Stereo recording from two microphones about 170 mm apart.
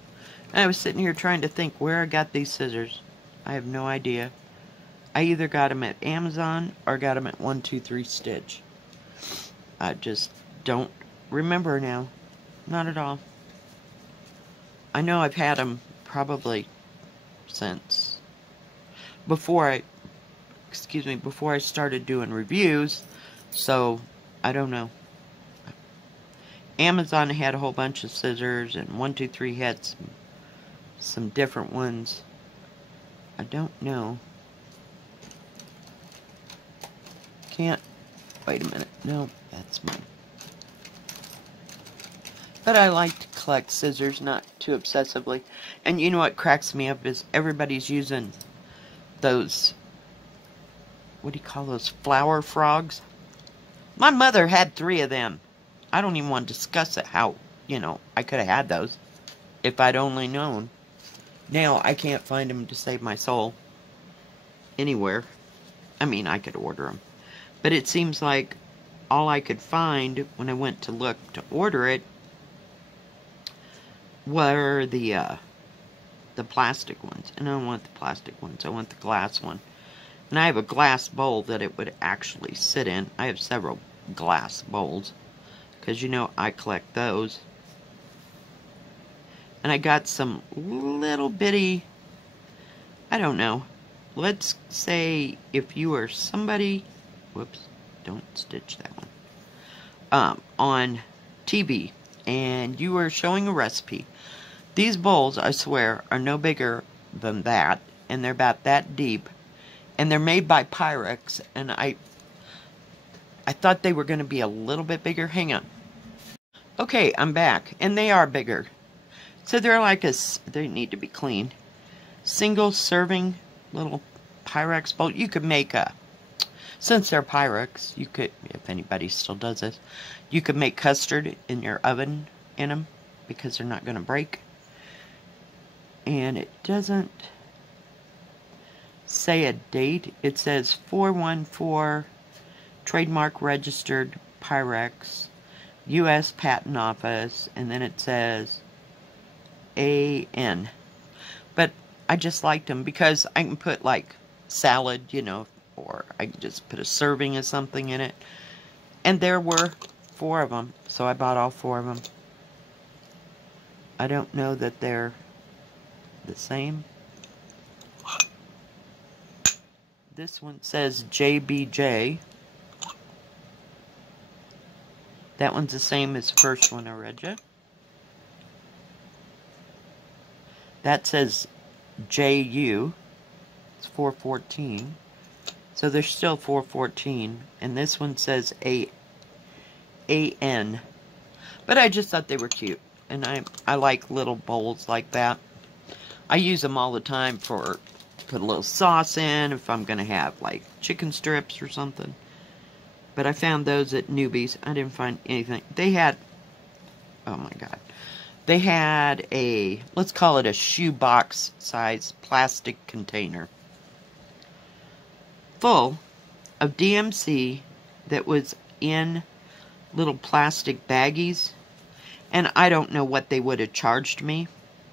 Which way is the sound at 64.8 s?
Centre (ahead or behind).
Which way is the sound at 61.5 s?
55° right (ahead or behind).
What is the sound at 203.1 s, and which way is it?
Speech, centre (ahead or behind).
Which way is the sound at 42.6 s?
25° right (ahead or behind).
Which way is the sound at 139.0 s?
10° right (ahead or behind).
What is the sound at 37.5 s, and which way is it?
Speech, 30° right (ahead or behind).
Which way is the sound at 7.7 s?
40° right (ahead or behind).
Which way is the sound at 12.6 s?
5° right (ahead or behind).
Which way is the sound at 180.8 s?
10° right (ahead or behind).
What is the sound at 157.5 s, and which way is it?
Speech, 5° left (ahead or behind).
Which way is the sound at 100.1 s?
Centre (ahead or behind).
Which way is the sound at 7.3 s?
20° right (ahead or behind).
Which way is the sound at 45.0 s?
25° right (ahead or behind).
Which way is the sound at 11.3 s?
10° right (ahead or behind).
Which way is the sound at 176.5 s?
15° right (ahead or behind).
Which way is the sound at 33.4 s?
Centre (ahead or behind).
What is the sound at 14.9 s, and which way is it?
Speech, 5° right (ahead or behind).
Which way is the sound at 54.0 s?
5° left (ahead or behind).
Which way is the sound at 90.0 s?
Centre (ahead or behind).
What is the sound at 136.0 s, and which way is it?
Speech, 5° right (ahead or behind).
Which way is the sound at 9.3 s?
Centre (ahead or behind).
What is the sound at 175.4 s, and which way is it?
Speech, 10° right (ahead or behind).